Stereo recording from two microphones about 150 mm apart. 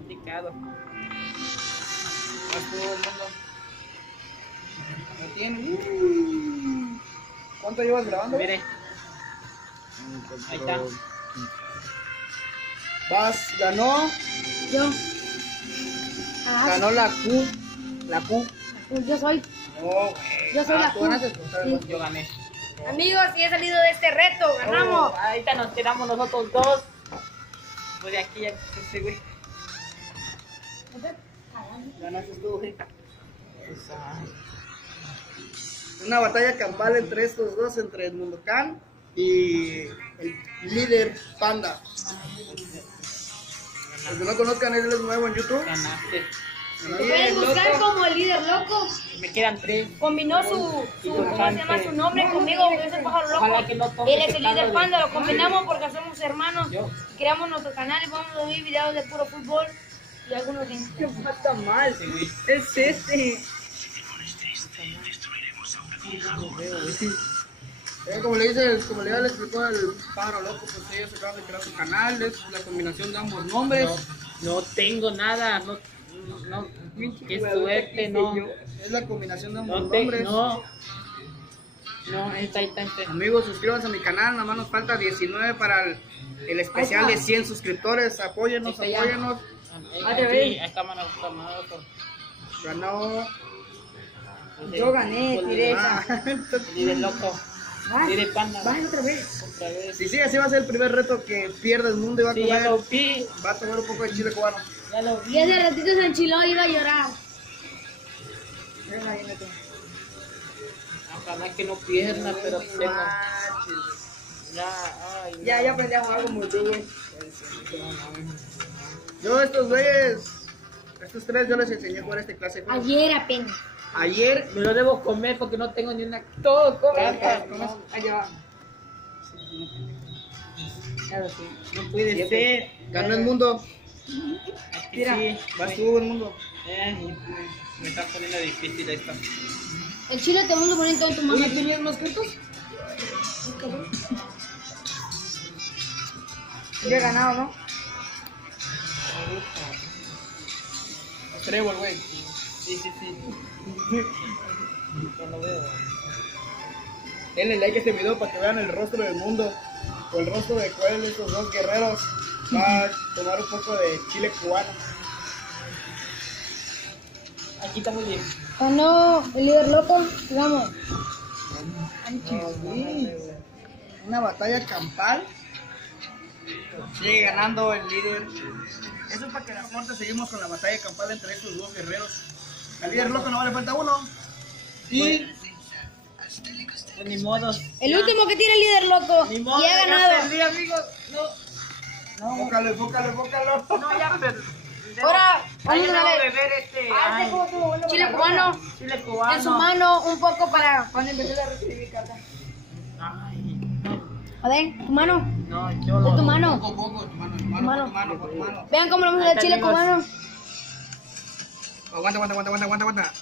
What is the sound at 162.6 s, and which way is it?
Music, 10° right (ahead or behind).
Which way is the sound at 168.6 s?
40° left (ahead or behind).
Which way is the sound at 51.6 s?
5° right (ahead or behind).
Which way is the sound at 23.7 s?
5° right (ahead or behind).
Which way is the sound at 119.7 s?
15° right (ahead or behind).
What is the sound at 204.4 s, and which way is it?
A woman's voice, 50° left (ahead or behind).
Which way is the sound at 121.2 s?
20° right (ahead or behind).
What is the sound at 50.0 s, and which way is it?
Speech, 10° right (ahead or behind).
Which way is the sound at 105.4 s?
Centre (ahead or behind).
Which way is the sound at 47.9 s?
50° left (ahead or behind).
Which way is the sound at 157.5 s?
60° right (ahead or behind).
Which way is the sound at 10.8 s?
20° right (ahead or behind).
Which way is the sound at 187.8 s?
65° left (ahead or behind).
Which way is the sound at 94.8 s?
55° right (ahead or behind).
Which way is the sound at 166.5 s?
25° right (ahead or behind).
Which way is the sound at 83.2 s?
15° right (ahead or behind).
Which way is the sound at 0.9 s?
50° right (ahead or behind).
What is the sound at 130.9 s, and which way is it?
Speech, 25° right (ahead or behind).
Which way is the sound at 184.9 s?
30° right (ahead or behind).